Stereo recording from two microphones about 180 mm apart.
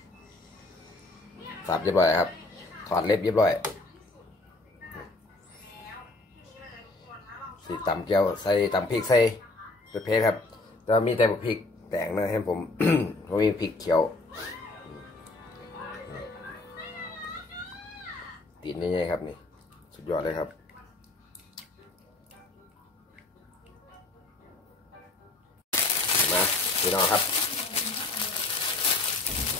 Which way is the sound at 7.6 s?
20° left (ahead or behind).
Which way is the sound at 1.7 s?
15° left (ahead or behind).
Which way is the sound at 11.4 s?
20° left (ahead or behind).